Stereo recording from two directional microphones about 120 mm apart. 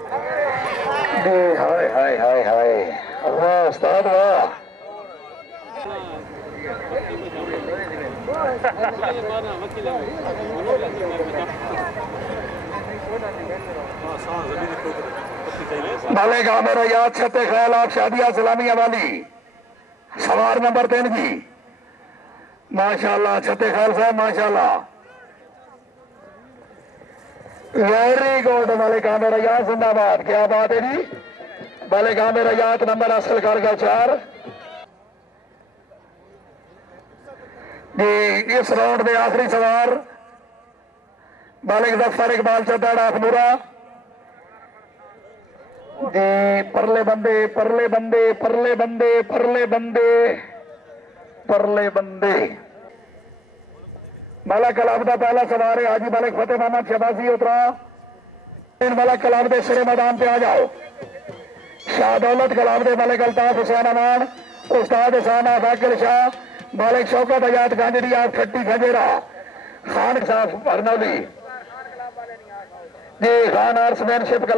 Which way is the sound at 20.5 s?
15° right (ahead or behind).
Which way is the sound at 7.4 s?
25° right (ahead or behind).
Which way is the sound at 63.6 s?
25° right (ahead or behind).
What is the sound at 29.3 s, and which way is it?
A man's voice, 20° left (ahead or behind).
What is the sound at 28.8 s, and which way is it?
A man's voice, 5° right (ahead or behind).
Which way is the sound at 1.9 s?
10° left (ahead or behind).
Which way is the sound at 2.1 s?
30° left (ahead or behind).